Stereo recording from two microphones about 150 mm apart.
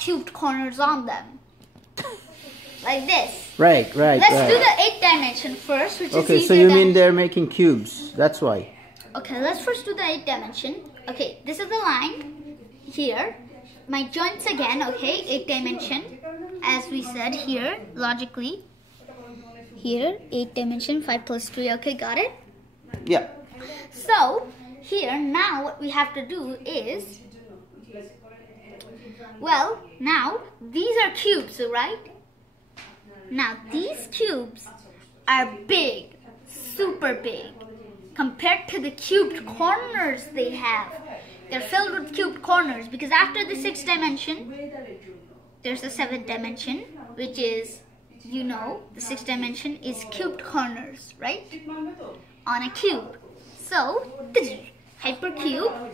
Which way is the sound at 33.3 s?
10° left (ahead or behind).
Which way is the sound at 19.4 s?
35° left (ahead or behind).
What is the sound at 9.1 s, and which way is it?
A woman's voice, 15° left (ahead or behind).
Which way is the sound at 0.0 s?
20° left (ahead or behind).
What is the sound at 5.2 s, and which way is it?
A woman's voice, 15° left (ahead or behind).